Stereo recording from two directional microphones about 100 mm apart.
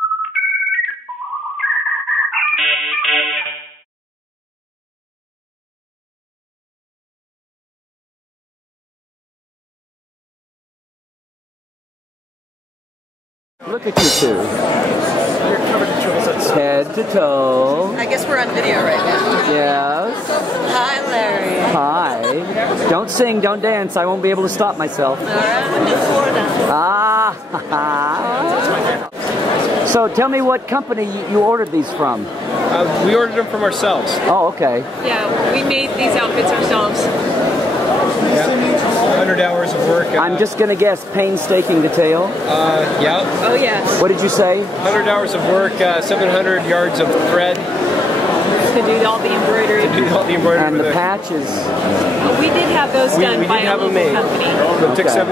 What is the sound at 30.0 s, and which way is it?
A man's voice, 30° right (ahead or behind).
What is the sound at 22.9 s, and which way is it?
Speech, 30° right (ahead or behind).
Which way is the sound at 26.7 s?
30° right (ahead or behind).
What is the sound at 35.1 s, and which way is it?
Speech, 5° right (ahead or behind).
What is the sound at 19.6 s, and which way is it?
Speech, 30° right (ahead or behind).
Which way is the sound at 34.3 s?
30° right (ahead or behind).